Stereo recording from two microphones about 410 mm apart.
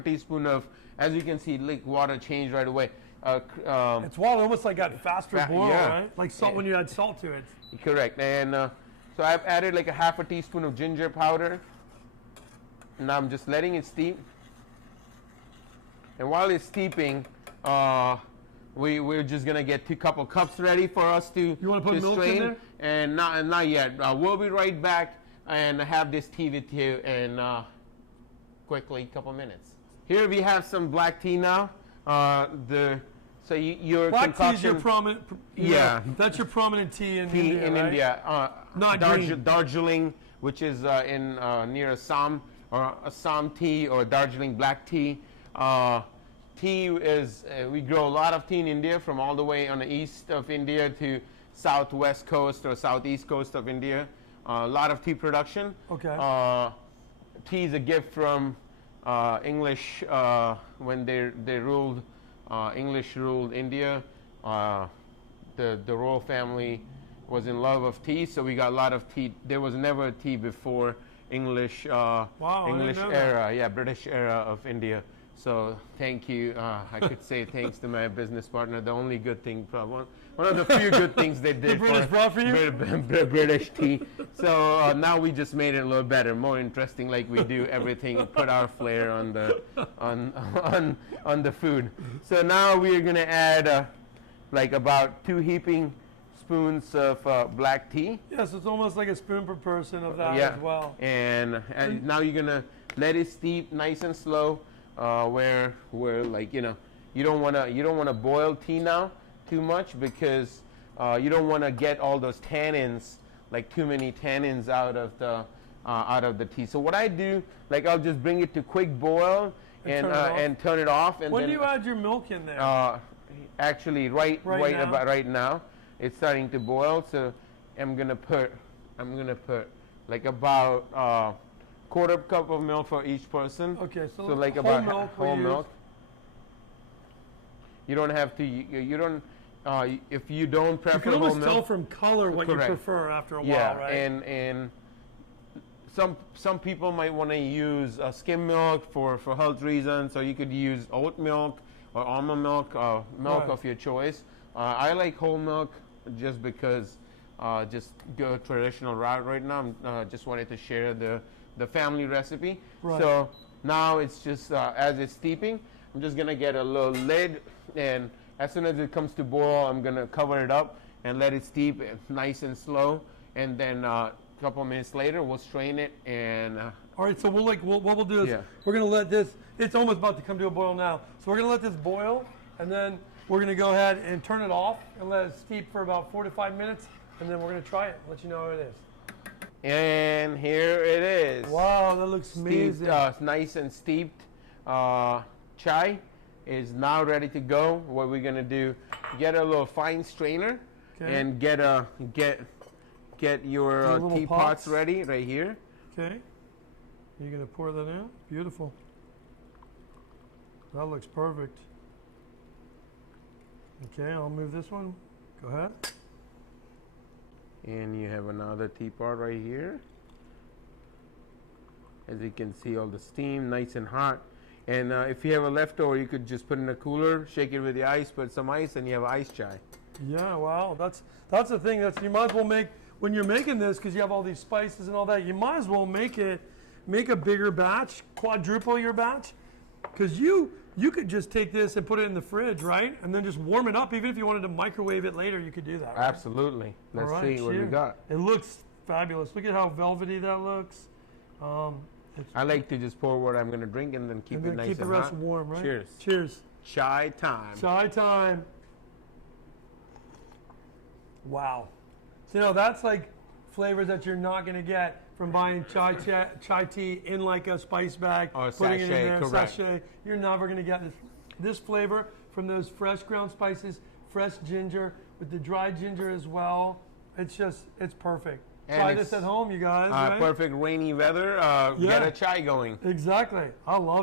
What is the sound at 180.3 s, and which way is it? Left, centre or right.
A man's voice, right.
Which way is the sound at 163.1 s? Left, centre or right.
Left.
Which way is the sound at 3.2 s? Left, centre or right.
Left.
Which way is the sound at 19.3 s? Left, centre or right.
Left.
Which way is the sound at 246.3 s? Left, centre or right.
Left.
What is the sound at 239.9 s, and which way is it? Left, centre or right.
Speech, right.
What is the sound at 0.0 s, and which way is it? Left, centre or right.
A man's voice, left.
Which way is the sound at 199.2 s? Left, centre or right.
Left.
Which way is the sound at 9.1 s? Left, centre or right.
Left.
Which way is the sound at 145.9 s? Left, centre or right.
Left.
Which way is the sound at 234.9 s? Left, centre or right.
Right.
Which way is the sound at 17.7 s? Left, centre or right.
Left.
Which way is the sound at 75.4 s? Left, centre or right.
Left.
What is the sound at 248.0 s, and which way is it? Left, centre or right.
Speech, right.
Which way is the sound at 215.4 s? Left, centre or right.
Right.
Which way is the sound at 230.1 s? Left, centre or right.
Right.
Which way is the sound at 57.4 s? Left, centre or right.
Left.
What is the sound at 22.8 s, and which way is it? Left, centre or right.
Speech, left.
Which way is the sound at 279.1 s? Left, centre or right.
Right.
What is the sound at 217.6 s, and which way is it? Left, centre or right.
Speech, left.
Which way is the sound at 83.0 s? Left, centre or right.
Centre.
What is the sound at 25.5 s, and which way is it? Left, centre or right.
Speech, left.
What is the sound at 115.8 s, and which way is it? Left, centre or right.
Speech, left.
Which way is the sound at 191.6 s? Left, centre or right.
Right.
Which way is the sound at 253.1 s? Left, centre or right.
Left.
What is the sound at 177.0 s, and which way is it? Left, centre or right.
Speech, right.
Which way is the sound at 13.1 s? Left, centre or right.
Left.